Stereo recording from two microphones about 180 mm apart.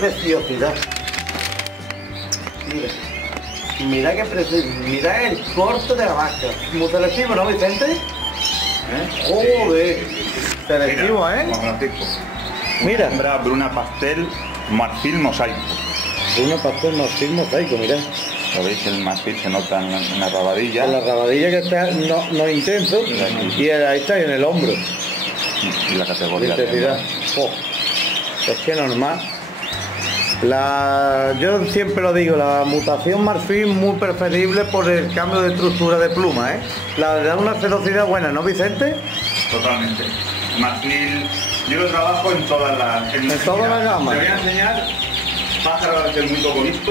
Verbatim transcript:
Preciosidad. Mira. Mira qué preciosidad. Mira el corte de la máscara. Muy selectivo, ¿no, Vicente? ¿Eh? Joder. Selectivo, ¿eh? Mira. Hembra bruna pastel marfil mosaico. Bruna pastel marfil mosaico, mira. ¿Lo veis? El marfil se nota en la, en la rabadilla. En la rabadilla que está no, no intenso. Y ahí está, en el hombro. Y la categoría. Oh. Es que normal. La, yo siempre lo digo, la mutación marfil muy preferible por el cambio de estructura de pluma, ¿eh? La da una velocidad buena, ¿no, Vicente? Totalmente. Marfil, yo lo trabajo en todas las... En, en todas las gamas. Te voy a enseñar pájaros que es muy poco visto.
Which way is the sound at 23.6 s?
Centre (ahead or behind).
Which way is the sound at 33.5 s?
Centre (ahead or behind).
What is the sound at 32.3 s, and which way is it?
Speech, 15° right (ahead or behind).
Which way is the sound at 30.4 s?
5° left (ahead or behind).